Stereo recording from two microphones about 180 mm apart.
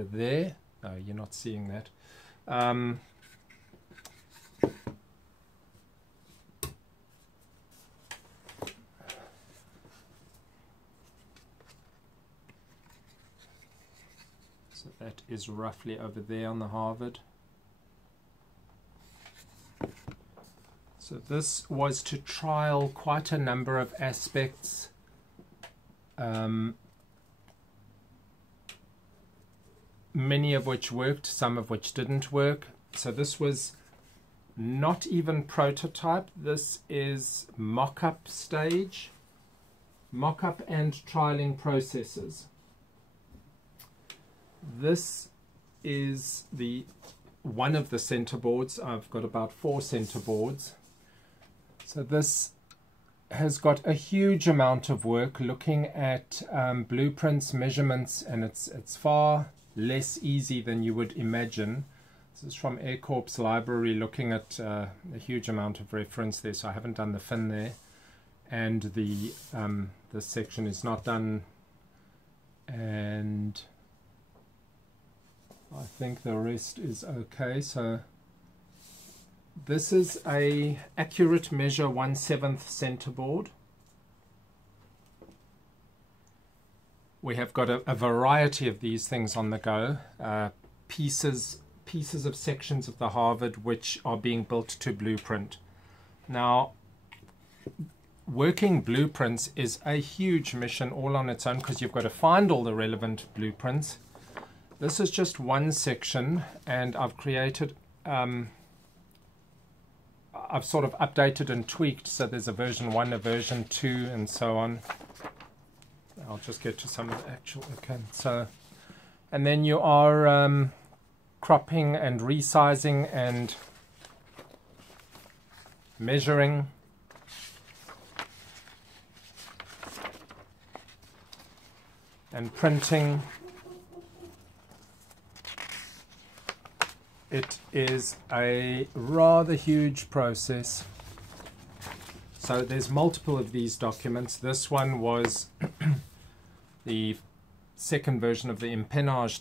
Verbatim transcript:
there. No, you're not seeing that. Um, so that is roughly over there on the Harvard. So this was to trial quite a number of aspects. Um, many of which worked, some of which didn't work. So this was not even prototype. This is mock-up stage. Mock-up and trialing processes. This is the one of the center boards. I've got about four center boards. So this has got a huge amount of work looking at um, blueprints, measurements, and it's it's far less easy than you would imagine. This is from Air Corps library, looking at uh, a huge amount of reference there, so I haven't done the fin there, and the um, this section is not done, and I think the rest is okay. So this is a accurate measure one seventh center board. We have got a, a variety of these things on the go. Uh, pieces, pieces of sections of the Harvard which are being built to blueprint. Now, working blueprints is a huge mission all on its own, because you've got to find all the relevant blueprints. This is just one section, and I've created, um, I've sort of updated and tweaked, so there's a version one, a version two, and so on. I'll just get to some of the actual, okay, so, and then you are um, cropping and resizing and measuring. And printing. It is a rather huge process. So there's multiple of these documents. This one was the second version of the empennage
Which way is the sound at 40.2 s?
20° left (ahead or behind).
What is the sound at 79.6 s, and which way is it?
Speech, 5° right (ahead or behind).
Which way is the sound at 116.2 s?
10° right (ahead or behind).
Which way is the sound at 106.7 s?
5° right (ahead or behind).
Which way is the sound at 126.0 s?
10° right (ahead or behind).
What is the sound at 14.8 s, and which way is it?
Speech, centre (ahead or behind).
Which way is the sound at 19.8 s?
Centre (ahead or behind).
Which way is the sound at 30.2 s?
10° right (ahead or behind).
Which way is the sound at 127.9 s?
15° left (ahead or behind).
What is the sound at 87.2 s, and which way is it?
Speech, centre (ahead or behind).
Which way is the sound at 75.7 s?
10° right (ahead or behind).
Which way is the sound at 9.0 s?
10° right (ahead or behind).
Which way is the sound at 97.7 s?
10° left (ahead or behind).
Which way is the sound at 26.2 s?
10° right (ahead or behind).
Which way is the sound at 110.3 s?
5° right (ahead or behind).